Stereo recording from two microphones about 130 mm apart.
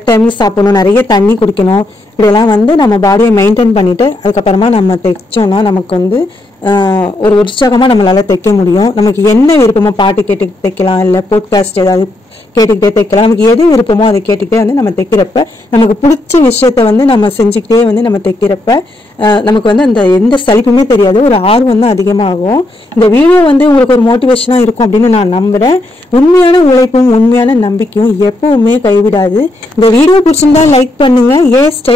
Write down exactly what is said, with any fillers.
Timing சாப்பிடணும், நிறைய தண்ணி குடிக்கணும். இப்படியெல்லாம் வந்து நம்ம பாடியை மெயின்டைன் பண்ணிட்டு அதுக்கப்புறமா நம்ம தைச்சோம்னா நமக்கு வந்து ஒரு உற்சாகமாக நம்மளால தைக்க முடியும். நமக்கு என்ன விருப்பமோ பாட்டு கேட்டு தைக்கலாம், இல்லை போட்காஸ்ட் ஏதாவது கேட்டுக்கிட்டே தைக்கலாம். நமக்கு எது விருப்பமோ அதை கேட்டுக்கிட்டே வந்து நம்ம தைக்கிறப்ப நமக்கு பிடிச்ச விஷயத்த வந்து நம்ம செஞ்சுக்கிட்டே வந்து நம்ம தைக்கிறப்ப நமக்கு வந்து அந்த எந்த சலிப்புமே தெரியாது, ஒரு ஆர்வம் தான் அதிகமாகும். இந்த வீடியோ வந்து உங்களுக்கு ஒரு மோட்டிவேஷனாக இருக்கும் அப்படின்னு நான் நம்புகிறேன். உண்மையான உழைப்பும் உண்மையான நம்பிக்கையும் எப்பவுமே கைவிடாது. இந்த வீடியோ பிடிச்சிருந்தா லைக் பண்ணுங்க. ஏ ஸ்டைல்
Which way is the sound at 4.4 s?
50° left (ahead or behind).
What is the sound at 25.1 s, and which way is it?
A man's voice, 50° left (ahead or behind).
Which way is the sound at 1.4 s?
40° left (ahead or behind).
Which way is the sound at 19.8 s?
10° left (ahead or behind).